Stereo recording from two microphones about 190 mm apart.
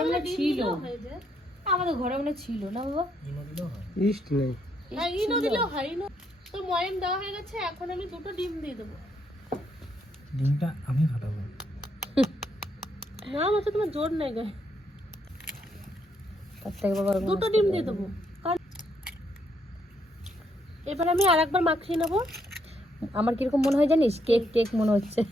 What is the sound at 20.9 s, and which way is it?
A woman's voice, 35° right (ahead or behind).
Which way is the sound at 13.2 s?
30° right (ahead or behind).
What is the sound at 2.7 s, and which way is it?
Speech, 30° right (ahead or behind).